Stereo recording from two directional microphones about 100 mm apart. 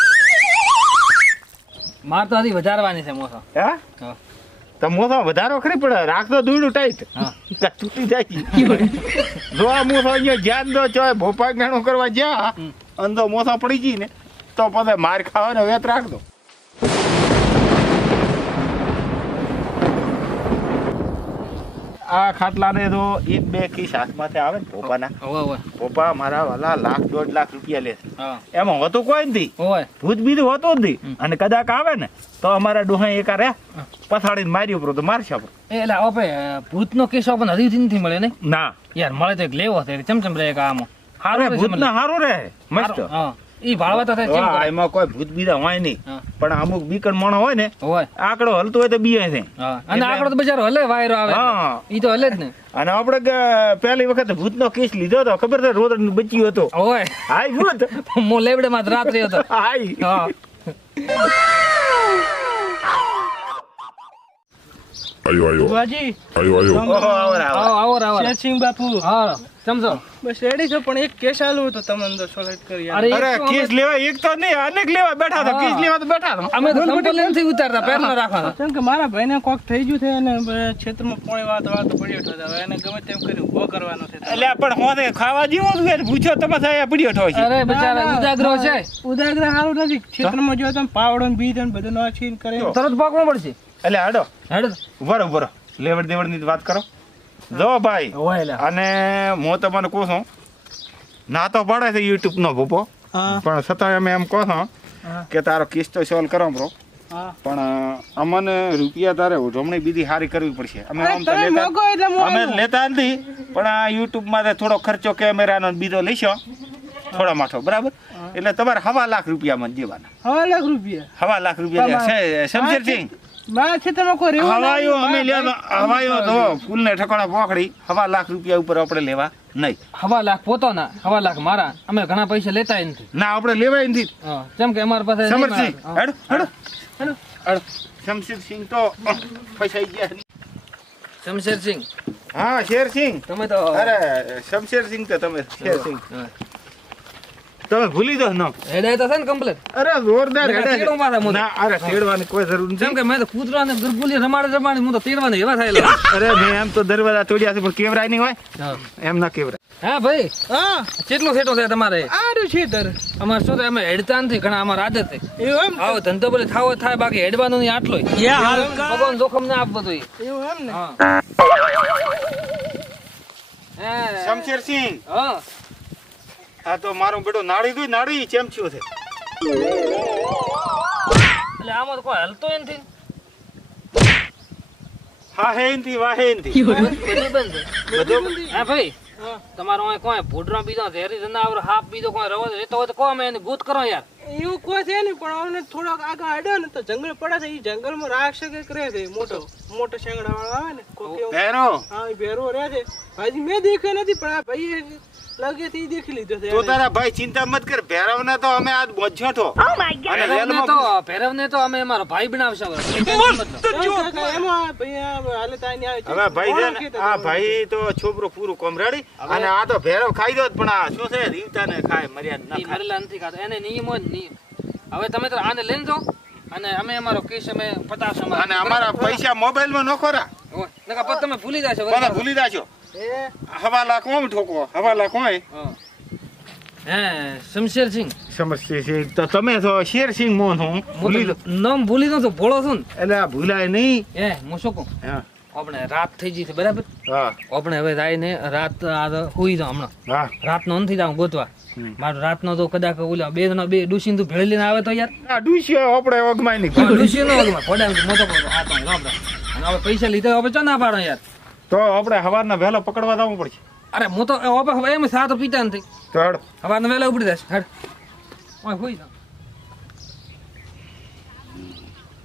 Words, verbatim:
માર તો હજી વધારવાની છે મોસો. હે તો મોસો વધારો ખરી પડે રાખતો દૂડું ટાઈટ તૂટી જાય. જો આ મોસો અહીંયા જ્યાં દો ચો ભોપાક નાનો કરવા જ્યાં અંદો મોસો પડી ગઈ ને તો પછી માર ખાવાનો વેત રાખતો. આ ખાટલાને તો એક બે કિસ હાથમાંથી આવે ને ભોપાના ભોપા મારા વાલા લાખ દોઢ લાખ રૂપિયા લે એમાં હોતું કોઈ નથી ભૂત બીજું હોતું જ નહીં. અને કદાચ આવે ને તો અમારા ડોહા એકા રે પછાડીને મારી ઉપર તો મારશે આપણે. એટલે આપણે ભૂત નો કેસો પણ હજી નથી મળે ને. ના યાર મળે તો એક લેવો છે ચમચમ રહે આમાં હારે ભૂત ના હારો રહે મસ્ત. ઈ ભાળવા તો થાય એમાં કોઈ ભૂત બીજા હોય નહીં પણ અમુક બીકણ મોણો હોય ને આંકડો હલતો હોય તો બીએ છે. અને આંકડો તો બચારો હલે વાયરો આવે ઈ તો હલે જ ને. અને આપણે પહેલી વખત ભૂત નો કેસ લીધો હતો ખબર છે રોડ નું બચ્યું હતો. હોય હાઈ ભૂત મો લેવડે માં રાત્રે હતો. હાઈ હા આયો આયો બાજી આયો આયો આવર આવર આવર સિંહ બાપુ હા સમજો બસ રેડી છો પણ એક કેસ આલું તો તમે અંદર સોલેટ કરી. અરે કેસ લેવા એક તો નહીં અનેક લેવા બેઠા હતા. કેસ લેવા તો બેઠા હતા અમે તો સંપલેન થી ઉતારતા પેર ન રાખવાના કેમ કે મારા ભાઈને કોક થઈ ગયું છે અને ક્ષેત્રમાં પોણી વાત વાત પડ્યો હતો હવે એને ગમે તેમ કર્યું ભો કરવાનો છે. એટલે પણ હોતે ખાવા જેવો છે પૂછો તમે થાય પડ્યો હતો. અરે બચારા ઉદાગ્રહ છે. ઉદાગ્રહ હારું નથી ક્ષેત્રમાં જો તમે પાવડો ને બીજ ને બધું નાખીને કરે તરત પાકવા પડશે. એટલે હાડો હાડો ઉભરો ઉભરો લેવડ દેવડ ની વાત કરો. જો ભાઈ અને હું તમને કહું છું ના તો પડે છે યુટ્યુબ નો ભૂપો પણ છતાં અમે એમ કહો છો કે તારો કેસ તો સોલ્વ કરો બ્રો પણ અમને રૂપિયા તારે ઉજવણી બીજી સારી કરવી પડશે. અમે આમ તો લેતા અમે લેતા નથી પણ આ યુટ્યુબ માં થોડો ખર્ચો કેમેરાનો બીજો લઈશો થોડા માઠો બરાબર. એટલે તમારે હવા લાખ રૂપિયા મને દેવાના. હવા લાખ રૂપિયા હવા લાખ રૂપિયા છે શમશેરસિંહ ફૂલ ને ઠકોડા પોખડી હવા લાખ રૂપિયા ઉપર આપણે લેવા નહીં. હવા લાખ પોતાના હવા લાખ મારા અમે ઘણા પૈસા લેતા નથી. ના આપણે લેવાય નથી કેમ કે અમારી પાસે સમરસિંહ હેડો હેડો હેડો શમશેરસિંહ તો ફસાઈ ગયા. શમશેરસિંહ હા શેરસિંહ તમે તો અરે શમશેરસિંહ તો તમે શેરસિંહ તમે ભૂલી દો ન હેડાય તો છે ને કમ્પ્લીટ. અરે જોરદાર હેડાય ના અરે તેડવાની કોઈ જરૂર નથી કેમ કે મેં તો કૂતરાને ગરબુલી રમાડે રમાડે હું તો તેડવાને એવા થાયલા. અરે મેં એમ તો દરવાજા તોડ્યા છે પણ કેવરાય નહીં હોય એમ ના કેવરાય. હા ભાઈ હા કેટલો સેટો છે તમારે? આરું છે દર અમાર શું અમે હેડતા નથી ઘણા અમાર આદત છે એમ. આવો ધંધો બોલે થાવો થાય બાકી હેડવાનું નહીં આટલો ભગવાન જોખમ ના આપ બધું એવું એમ ને. હા શમશેરસિંહ હા આ તો મારું બેટો નાડી દુઈ નાડી ચેમચ્યું છે. એટલે આમાં તો કોઈ હલતો નથી. હા હે નથી વાહ હે નથી બધું. હા ભાઈ તમારો કોઈ ભૂડરો બીજો ઝેરી જનાવર હાપ બીજો કોઈ રવો રહેતો હોય તો કહો અમે એને ગૂત કરો યાર. એવું કોઈ છે ને પણ અમને થોડોક આગળ આડ્યો ને તો જંગલ પડે છે. એ જંગલમાં રાક્ષસ કે કરે છે મોટો મોટો શેંગડા વાળો આવે ને ભેરો. હા એ ભેરો રહે છે ભાઈ મેં દેખ્યો નથી પણ આ ભાઈ લાગે થી દેખી લીધો છે. તો તારા ભાઈ ચિંતા મત કર ભેરવને તો અમે આજ બોજો તો અને રેલમાં તો ભેરવને તો અમે અમારો ભાઈ બનાવશો. એમાં ભાઈ હાલે તાની આવે હવે ભાઈ છે ને આ ભાઈ તો છોકરો પૂરું કોમ રેડી અને આ તો ભેરવ ખાઈ દો પણ આ શું છે રીવતાને ખાય મર્યાદ ના ખારેલા નથી ખાતો એને નિયમ જ નિયમ. હવે તમે તો આને લઈને જો અને અમે અમારો કેસ અમે પચાસ અને અમારા પૈસા મોબાઈલ માં નોખો રા નકા પછી તમે ભૂલી જાશો ભૂલી જાશો. હવા લાખ ઓમ ઠોકો હવા લાખ હોય. હે શમશેરસિંહ શમશેરસિંહ તો તમે તો શેરસિંહ મોન હું ભૂલી નામ ભૂલી નો તો ભોળો છું એટલે આ ભૂલાય નહીં. હે હું શું કહું હા આપણે રાત થઈ ગઈ છે બરાબર. હા આપણે હવે જાય ને રાત હુઈ જાવ હમણાં. હા રાત નો નથી જાવ ગોતવા મારો રાત નો તો કદાચ ઓલા બે જણા બે ડુસી તું ભેળી લઈને આવે તો યાર આ ડુસી આપણે વગમાય નહીં ડુસી નો વગમાય ફોડા મોટો આ તો રાબડા અને હવે પૈસા લીધા હવે ચો ના પાડો યાર. તો આપણે હવારના વહેલો પકડવા જવું પડશે. અરે હું તો એમ સાત પીતા નથી તો હડ હવારના વહેલા ઉપડી જશે. હડ હોઈ જાવ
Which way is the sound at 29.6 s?
Centre (ahead or behind).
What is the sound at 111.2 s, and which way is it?
A man's voice, 10° left (ahead or behind).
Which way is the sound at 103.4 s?
Centre (ahead or behind).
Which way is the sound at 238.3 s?
10° left (ahead or behind).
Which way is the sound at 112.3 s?
Centre (ahead or behind).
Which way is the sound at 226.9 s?
5° right (ahead or behind).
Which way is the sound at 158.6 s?
5° right (ahead or behind).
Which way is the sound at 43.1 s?
Centre (ahead or behind).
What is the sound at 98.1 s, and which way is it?
Speech, 5° left (ahead or behind).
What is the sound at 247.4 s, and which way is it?
Speech, 5° right (ahead or behind).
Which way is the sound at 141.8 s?
20° right (ahead or behind).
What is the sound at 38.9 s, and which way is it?
Speech, 5° right (ahead or behind).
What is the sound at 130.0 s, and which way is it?
Speech, 15° right (ahead or behind).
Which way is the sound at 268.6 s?
10° right (ahead or behind).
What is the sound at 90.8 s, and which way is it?
Speech, 15° left (ahead or behind).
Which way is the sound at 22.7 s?
5° left (ahead or behind).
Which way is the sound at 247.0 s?
15° left (ahead or behind).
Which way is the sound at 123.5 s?
15° left (ahead or behind).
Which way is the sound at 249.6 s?
Centre (ahead or behind).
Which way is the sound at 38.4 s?
15° left (ahead or behind).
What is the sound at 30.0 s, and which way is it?
Speech, 15° left (ahead or behind).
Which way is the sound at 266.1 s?
15° left (ahead or behind).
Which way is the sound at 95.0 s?
5° right (ahead or behind).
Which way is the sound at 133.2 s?
Centre (ahead or behind).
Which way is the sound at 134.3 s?
20° right (ahead or behind).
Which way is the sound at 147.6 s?
10° left (ahead or behind).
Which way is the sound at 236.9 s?
Centre (ahead or behind).